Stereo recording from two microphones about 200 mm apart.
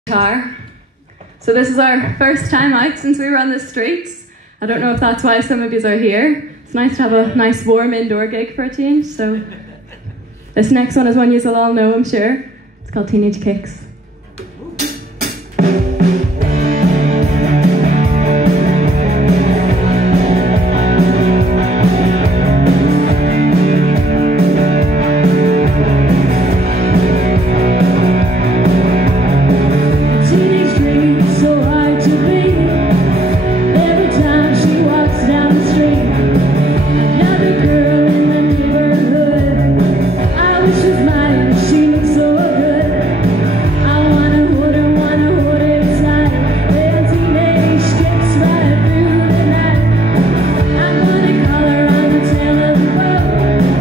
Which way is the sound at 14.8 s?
35° right (ahead or behind).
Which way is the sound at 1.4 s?
35° right (ahead or behind).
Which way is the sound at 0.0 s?
30° right (ahead or behind).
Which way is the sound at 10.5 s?
35° right (ahead or behind).